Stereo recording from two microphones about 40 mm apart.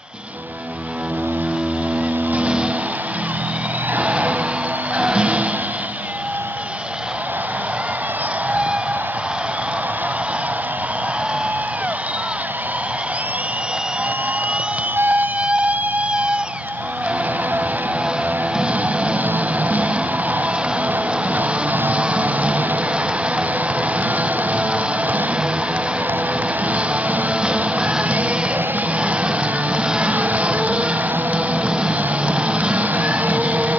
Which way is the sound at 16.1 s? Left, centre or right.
Right.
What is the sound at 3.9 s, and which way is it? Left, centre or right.
Music, right.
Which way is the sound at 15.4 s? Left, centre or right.
Right.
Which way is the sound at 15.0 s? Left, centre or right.
Right.